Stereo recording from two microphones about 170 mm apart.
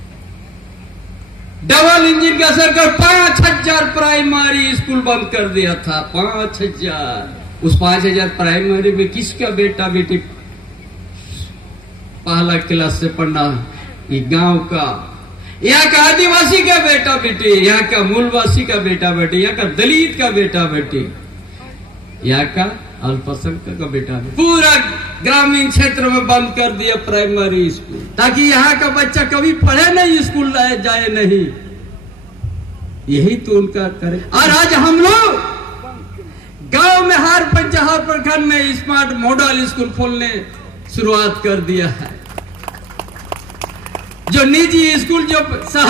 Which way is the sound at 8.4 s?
5° right (ahead or behind).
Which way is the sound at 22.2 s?
10° right (ahead or behind).